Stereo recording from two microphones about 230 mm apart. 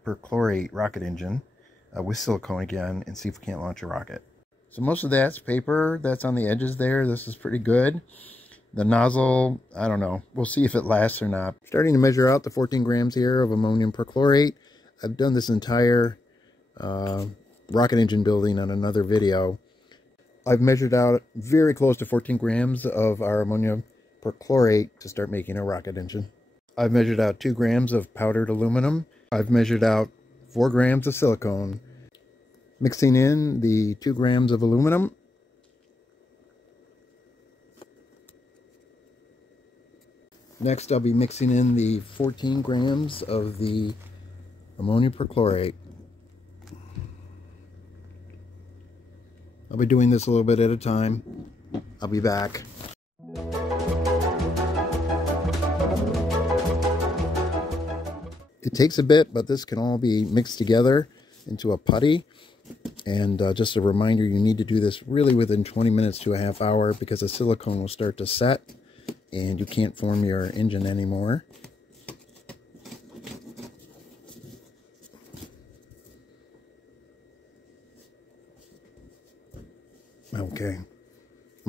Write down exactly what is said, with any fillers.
perchlorate rocket engine uh, with silicone again and see if we can't launch a rocket. So most of that's paper that's on the edges there. This is pretty good. The nozzle, I don't know. We'll see if it lasts or not. Starting to measure out the fourteen grams here of ammonium perchlorate. I've done this entire uh, rocket engine building on another video. I've measured out very close to fourteen grams of our ammonium perchlorate to start making a rocket engine. I've measured out two grams of powdered aluminum. I've measured out four grams of silicone. Mixing in the two grams of aluminum. Next, I'll be mixing in the fourteen grams of the ammonium perchlorate. I'll be doing this a little bit at a time. I'll be back. It takes a bit, but this can all be mixed together into a putty. And uh, just a reminder, you need to do this really within twenty minutes to a half hour because the silicone will start to set and you can't form your engine anymore. Okay.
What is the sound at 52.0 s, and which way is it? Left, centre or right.
Speech, centre.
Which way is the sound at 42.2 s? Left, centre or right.
Centre.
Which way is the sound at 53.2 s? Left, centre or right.
Centre.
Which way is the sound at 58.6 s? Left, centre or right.
Centre.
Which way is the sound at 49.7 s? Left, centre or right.
Left.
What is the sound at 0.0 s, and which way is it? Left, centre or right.
Speech, centre.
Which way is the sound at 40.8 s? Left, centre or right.
Left.